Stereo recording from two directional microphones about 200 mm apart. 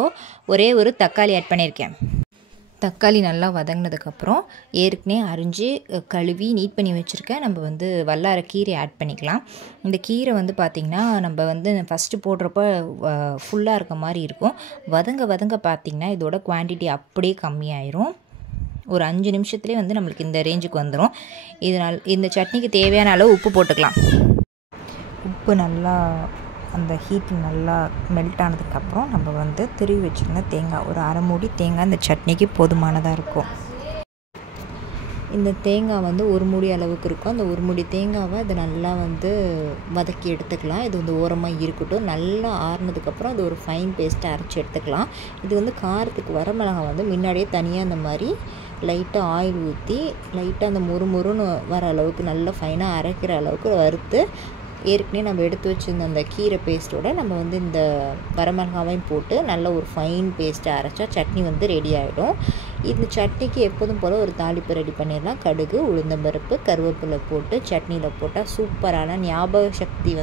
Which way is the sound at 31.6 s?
55° right (ahead or behind).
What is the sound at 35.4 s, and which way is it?
Speech, 25° right (ahead or behind).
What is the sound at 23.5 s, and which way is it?
Speech, 50° right (ahead or behind).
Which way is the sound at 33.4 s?
40° right (ahead or behind).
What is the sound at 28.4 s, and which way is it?
Speech, 40° right (ahead or behind).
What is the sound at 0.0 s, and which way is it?
A woman's voice, 35° right (ahead or behind).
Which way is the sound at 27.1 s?
30° right (ahead or behind).